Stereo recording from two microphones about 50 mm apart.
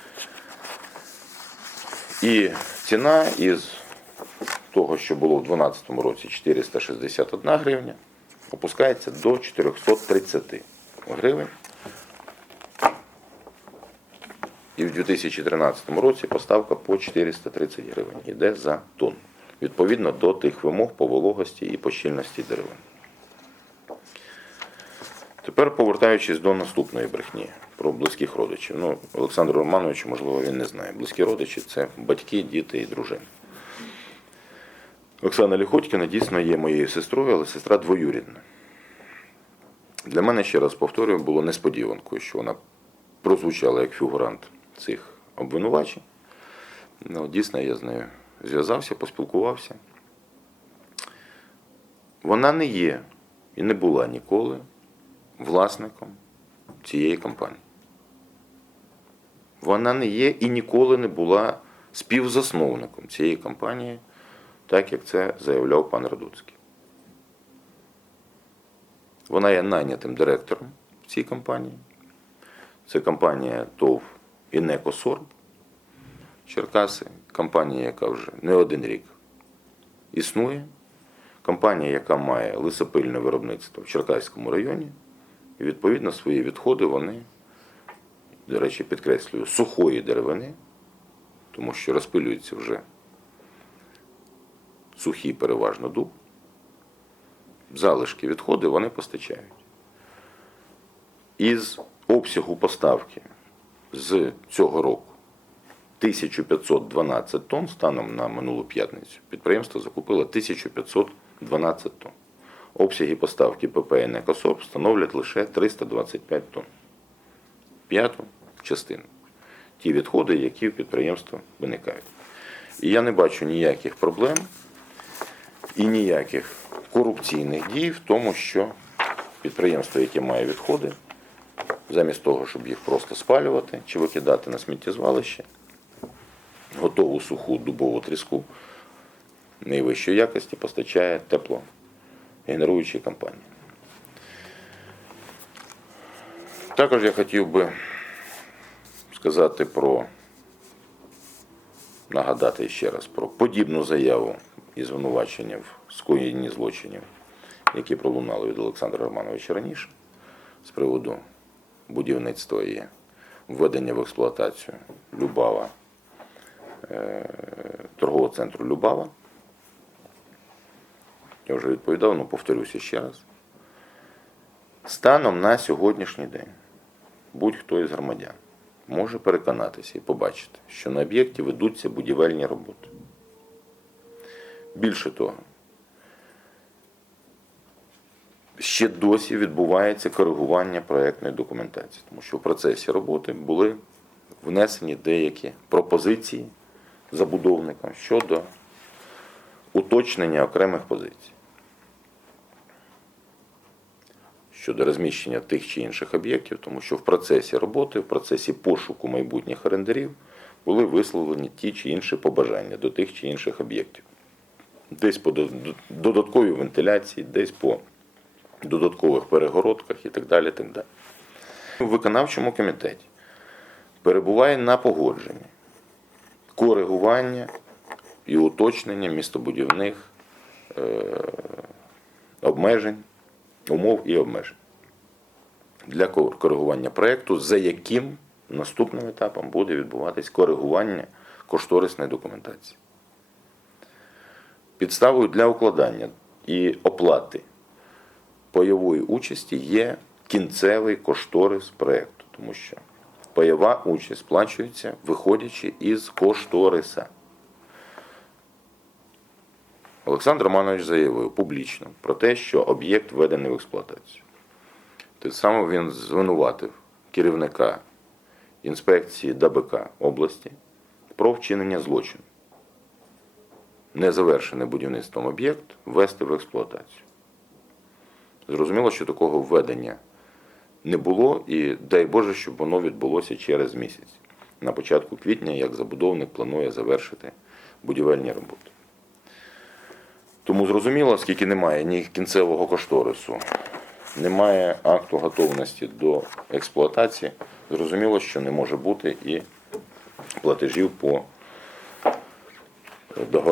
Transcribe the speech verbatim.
І ціна із того, що було в дві тисячі дванадцятому році чотириста шістдесят одна гривня, опускається до чотириста тридцять гривень. І в дві тисячі тринадцятому році поставка по чотириста тридцять гривень йде за тонну. Відповідно до тих вимог по вологості і по щільності деревин. Тепер повертаючись до наступної брехні про близьких родичів. Ну, Олександру Романовичу, можливо, він не знає. Близькі родичі – це батьки, діти і дружини. Оксана Ліхотькіна дійсно є моєю сестрою, але сестра двоюрідна. Для мене, ще раз повторюю, було несподіванкою, що вона прозвучала як фігурант цих обвинувачень. Ну, дійсно, я з нею зв'язався, поспілкувався. Вона не є і не була ніколи власником цієї компанії. Вона не є і ніколи не була співзасновником цієї компанії, так як це заявляв пан Радуцький. Вона є найнятим директором в цій компанії. Це компанія ТОВ «Інекосорб» Черкаси, компанія, яка вже не один рік існує, компанія, яка має лісопильне виробництво в Черкаському районі, і відповідно свої відходи вони, до речі, підкреслюю, сухої деревини, тому що розпилюється вже сухий переважно дуб, залишки відходи вони постачають. Із обсягу поставки з цього року тисяча п'ятсот дванадцять тонн, станом на минулу п'ятницю, підприємство закупило тисяча п'ятсот дванадцять тонн. Обсяги поставки ПП «Інекосорб» становлять лише триста двадцять п'ять тонн. П'яту частину. Ті відходи, які в підприємства виникають. І я не бачу ніяких проблем і ніяких корупційних дій в тому, що підприємство, яке має відходи, замість того, щоб їх просто спалювати чи викидати на сміттєзвалище, готову суху дубову тріску найвищої якості постачає теплогенеруючі компанії. Також я хотів би сказати про, нагадати ще раз про подібну заяву і звинувачення в скоєнні злочинів, які пролунали від Олександра Романовича раніше, з приводу будівництво і введення в експлуатацію Любава, торгового центру Любава. Я вже відповідав, але повторюся ще раз. Станом на сьогоднішній день будь-хто із громадян може переконатися і побачити, що на об'єкті ведуться будівельні роботи. Більше того, ще досі відбувається коригування проєктної документації, тому що в процесі роботи були внесені деякі пропозиції забудовникам щодо уточнення окремих позицій. Щодо розміщення тих чи інших об'єктів, тому що в процесі роботи, в процесі пошуку майбутніх орендарів були висловлені ті чи інші побажання до тих чи інших об'єктів. Десь по додатковій вентиляції, десь по додаткових перегородках і так далі. Так далі. У виконавчому комітеті перебуває на погодженні коригування і уточнення містобудівних е, обмежень, умов і обмежень для коригування проєкту, за яким наступним етапом буде відбуватись коригування кошторисної документації. Підставою для укладання і оплати пайової участі є кінцевий кошторис проєкту, тому що пайова участь сплачується, виходячи із кошториса. Олександр Романович заявив публічно про те, що об'єкт введений в експлуатацію. Тим самим він звинуватив керівника інспекції ДАБК області про вчинення злочину. Незавершений будівництвом об'єкт ввести в експлуатацію. Зрозуміло, що такого введення не було, і дай Боже, щоб воно відбулося через місяць. На початку квітня, як забудовник планує завершити будівельні роботи. Тому зрозуміло, оскільки немає ні кінцевого кошторису, немає акту готовності до експлуатації, зрозуміло, що не може бути і платежів по договору.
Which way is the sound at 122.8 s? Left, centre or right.
Centre.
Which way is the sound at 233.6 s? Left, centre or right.
Centre.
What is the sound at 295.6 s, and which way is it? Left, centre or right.
Speech, centre.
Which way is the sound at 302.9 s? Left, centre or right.
Centre.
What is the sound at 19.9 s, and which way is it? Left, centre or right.
Speech, centre.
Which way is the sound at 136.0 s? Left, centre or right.
Left.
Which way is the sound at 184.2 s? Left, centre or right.
Centre.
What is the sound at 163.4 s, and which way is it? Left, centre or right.
Speech, centre.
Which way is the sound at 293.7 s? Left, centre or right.
Left.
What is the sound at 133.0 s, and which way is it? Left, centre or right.
Speech, left.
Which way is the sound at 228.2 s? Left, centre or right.
Centre.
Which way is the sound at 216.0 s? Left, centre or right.
Centre.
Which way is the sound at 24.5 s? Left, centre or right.
Left.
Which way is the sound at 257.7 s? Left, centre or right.
Centre.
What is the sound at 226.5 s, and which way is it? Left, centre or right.
Speech, centre.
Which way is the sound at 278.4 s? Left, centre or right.
Centre.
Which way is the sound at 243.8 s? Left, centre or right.
Centre.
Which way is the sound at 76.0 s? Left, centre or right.
Centre.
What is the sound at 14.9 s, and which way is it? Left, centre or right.
Speech, centre.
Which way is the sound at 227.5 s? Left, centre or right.
Left.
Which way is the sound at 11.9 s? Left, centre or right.
Right.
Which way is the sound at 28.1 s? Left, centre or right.
Centre.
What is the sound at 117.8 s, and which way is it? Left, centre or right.
Speech, centre.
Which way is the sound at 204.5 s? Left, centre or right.
Centre.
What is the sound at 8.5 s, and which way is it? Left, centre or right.
Speech, left.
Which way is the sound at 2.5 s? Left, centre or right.
Left.